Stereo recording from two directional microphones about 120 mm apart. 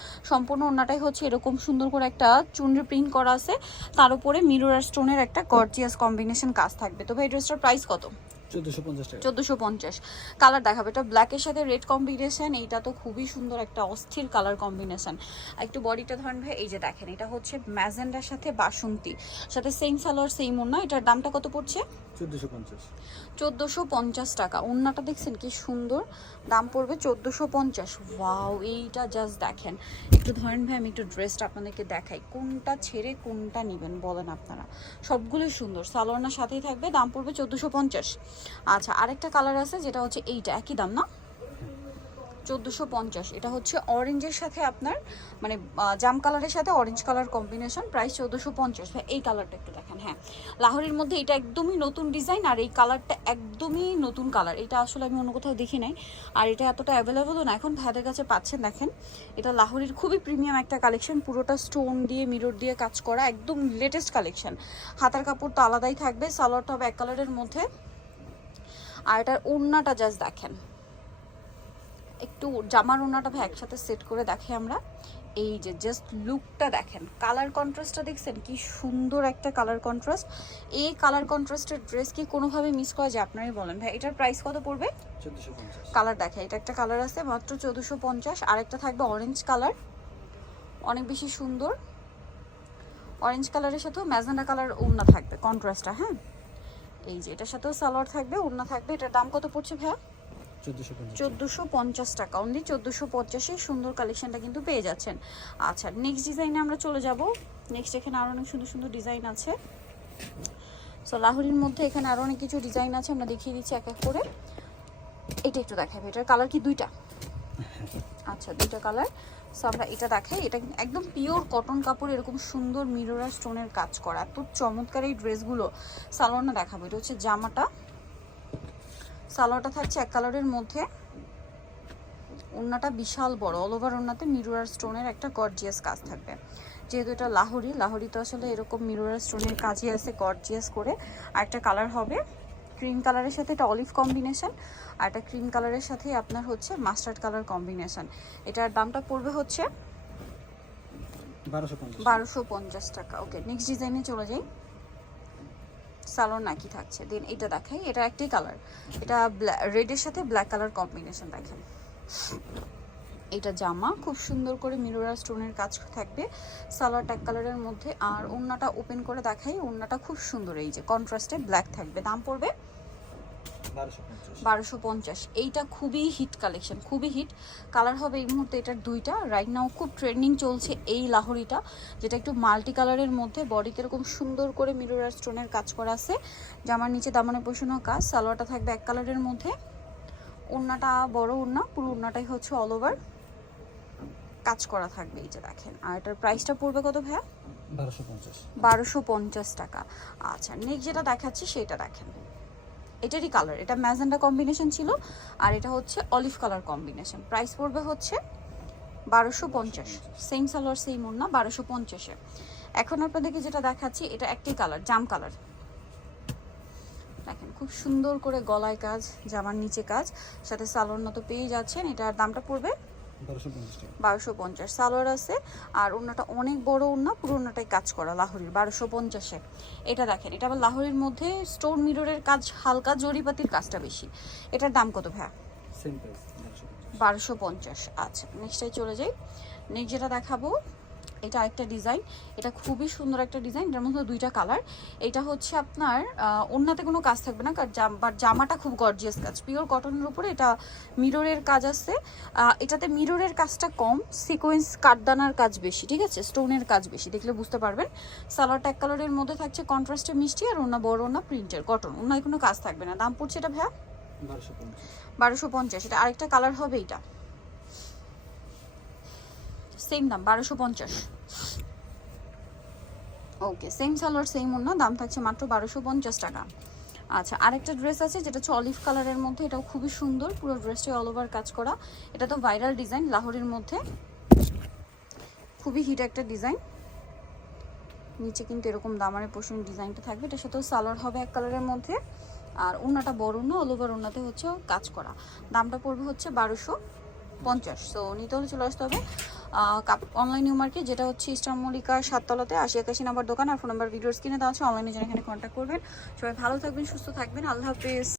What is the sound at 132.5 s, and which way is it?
A woman's voice, 30° left (ahead or behind).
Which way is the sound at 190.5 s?
40° left (ahead or behind).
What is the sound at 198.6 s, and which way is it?
A woman's voice, 35° left (ahead or behind).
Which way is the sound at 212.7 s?
25° left (ahead or behind).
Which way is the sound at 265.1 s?
25° left (ahead or behind).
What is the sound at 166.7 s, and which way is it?
A woman's voice, 25° left (ahead or behind).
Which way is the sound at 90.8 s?
30° left (ahead or behind).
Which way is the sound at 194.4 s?
35° left (ahead or behind).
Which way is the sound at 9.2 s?
50° left (ahead or behind).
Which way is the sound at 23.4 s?
35° left (ahead or behind).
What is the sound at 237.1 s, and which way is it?
A woman's voice, 35° left (ahead or behind).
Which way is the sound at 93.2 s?
30° left (ahead or behind).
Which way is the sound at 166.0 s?
30° left (ahead or behind).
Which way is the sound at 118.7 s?
35° left (ahead or behind).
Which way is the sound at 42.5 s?
35° left (ahead or behind).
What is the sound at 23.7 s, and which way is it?
A woman's voice, 35° left (ahead or behind).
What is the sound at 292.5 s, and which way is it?
A woman's voice, 30° left (ahead or behind).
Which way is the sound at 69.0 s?
40° left (ahead or behind).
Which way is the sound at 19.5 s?
55° left (ahead or behind).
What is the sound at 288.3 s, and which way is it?
Speech, 30° left (ahead or behind).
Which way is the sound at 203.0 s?
35° left (ahead or behind).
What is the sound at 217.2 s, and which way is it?
A woman's voice, 35° left (ahead or behind).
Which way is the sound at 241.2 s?
45° left (ahead or behind).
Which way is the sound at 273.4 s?
30° left (ahead or behind).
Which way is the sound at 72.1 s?
45° left (ahead or behind).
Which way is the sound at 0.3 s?
35° left (ahead or behind).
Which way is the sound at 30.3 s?
55° left (ahead or behind).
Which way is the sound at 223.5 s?
30° left (ahead or behind).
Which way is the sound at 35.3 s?
55° left (ahead or behind).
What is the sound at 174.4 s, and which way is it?
A woman's voice, 30° left (ahead or behind).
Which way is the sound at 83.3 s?
25° left (ahead or behind).